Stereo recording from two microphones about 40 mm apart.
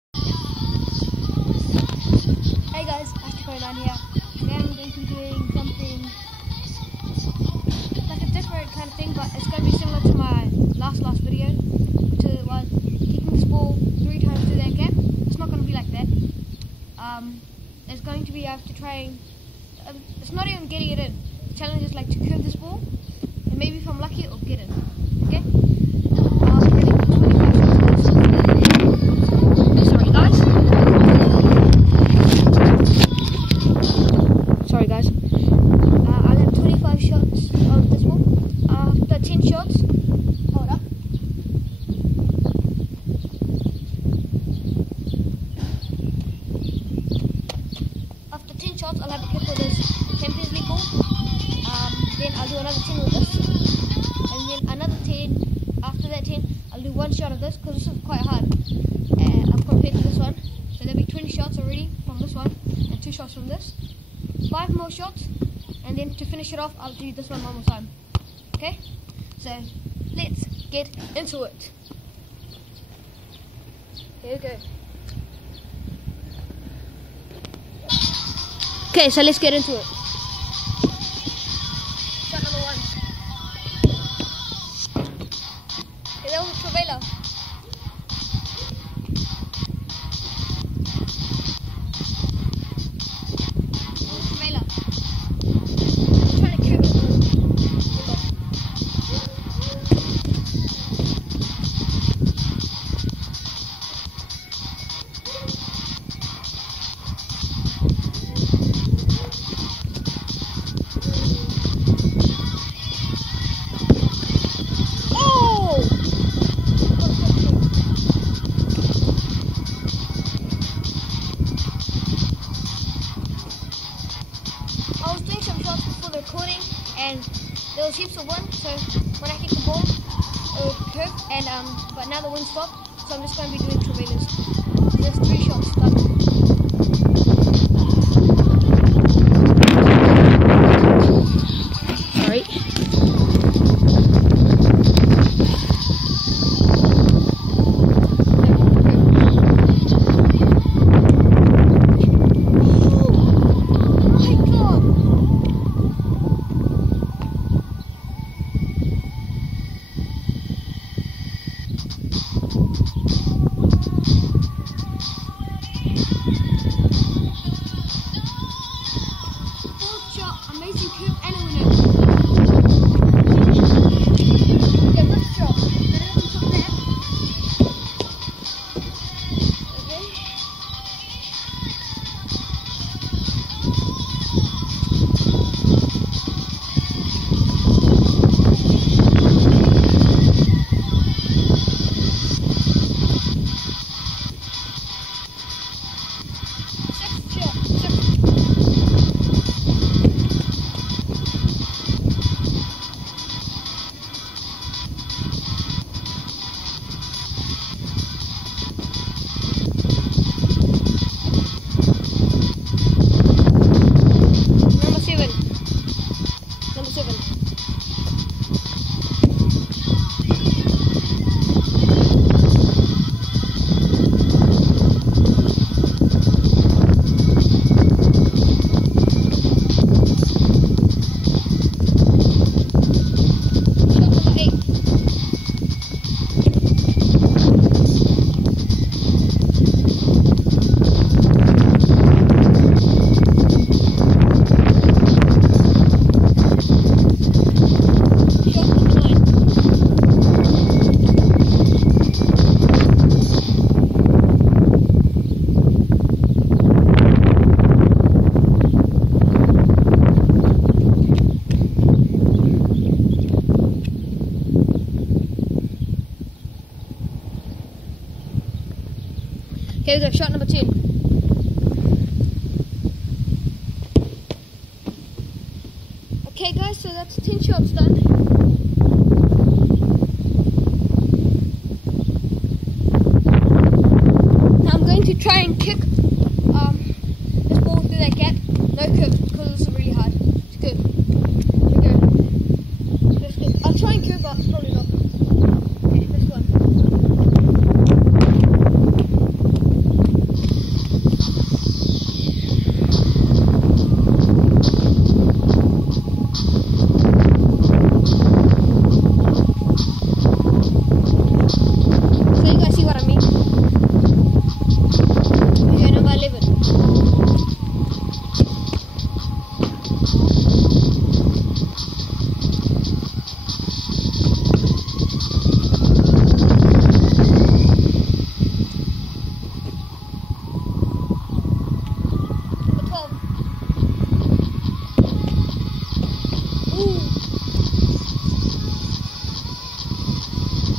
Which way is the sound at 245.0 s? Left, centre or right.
Centre.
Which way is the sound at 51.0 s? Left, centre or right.
Left.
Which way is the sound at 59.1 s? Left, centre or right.
Left.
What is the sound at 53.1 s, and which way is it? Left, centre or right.
Music, right.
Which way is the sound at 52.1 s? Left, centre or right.
Right.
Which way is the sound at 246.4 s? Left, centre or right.
Left.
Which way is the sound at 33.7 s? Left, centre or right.
Left.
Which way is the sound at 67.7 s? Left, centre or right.
Right.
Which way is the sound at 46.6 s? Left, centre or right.
Centre.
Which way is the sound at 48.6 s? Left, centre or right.
Right.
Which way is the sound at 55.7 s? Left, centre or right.
Right.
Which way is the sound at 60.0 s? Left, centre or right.
Right.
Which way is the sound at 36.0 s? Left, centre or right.
Right.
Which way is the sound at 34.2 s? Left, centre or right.
Centre.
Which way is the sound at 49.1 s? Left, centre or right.
Right.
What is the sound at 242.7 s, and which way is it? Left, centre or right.
Music, left.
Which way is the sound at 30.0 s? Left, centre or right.
Left.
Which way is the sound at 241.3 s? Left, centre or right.
Centre.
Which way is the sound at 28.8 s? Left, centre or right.
Left.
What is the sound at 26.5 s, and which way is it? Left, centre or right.
Wind noise, right.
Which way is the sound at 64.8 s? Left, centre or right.
Right.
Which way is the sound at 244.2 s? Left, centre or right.
Centre.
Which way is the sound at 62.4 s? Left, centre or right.
Right.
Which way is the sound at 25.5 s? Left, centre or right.
Right.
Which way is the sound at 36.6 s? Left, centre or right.
Right.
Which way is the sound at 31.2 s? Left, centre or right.
Left.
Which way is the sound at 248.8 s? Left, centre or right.
Centre.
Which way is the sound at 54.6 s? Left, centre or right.
Right.